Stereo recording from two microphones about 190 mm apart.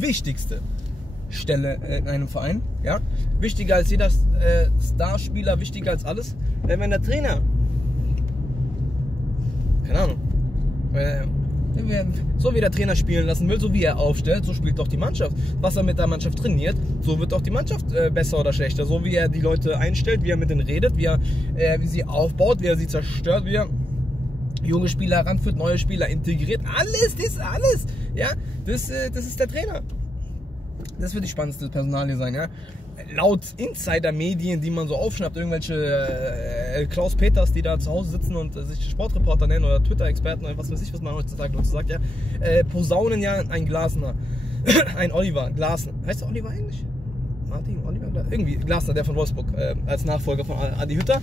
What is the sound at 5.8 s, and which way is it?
Speech, 5° left (ahead or behind).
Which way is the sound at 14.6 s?
5° left (ahead or behind).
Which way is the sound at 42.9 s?
5° left (ahead or behind).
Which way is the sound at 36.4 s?
Centre (ahead or behind).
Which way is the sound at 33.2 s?
5° left (ahead or behind).